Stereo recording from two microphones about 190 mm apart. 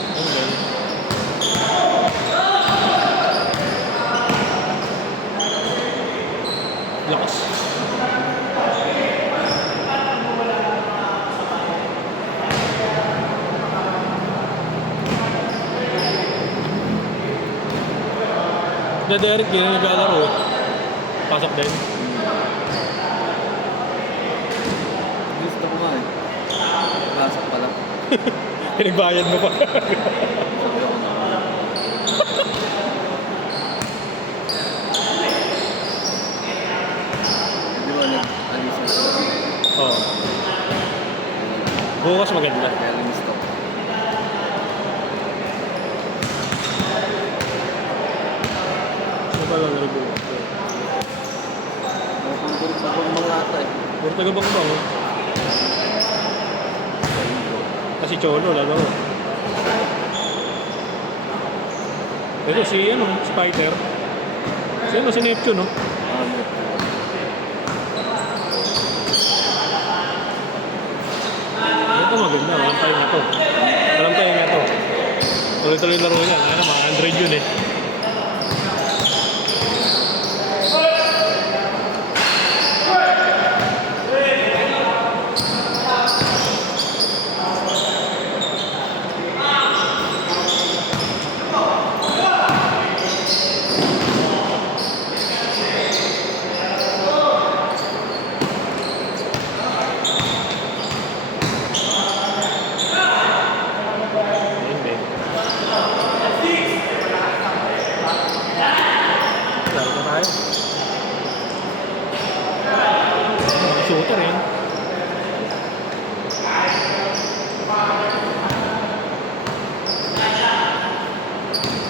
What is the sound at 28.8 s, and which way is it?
Speech, 35° left (ahead or behind).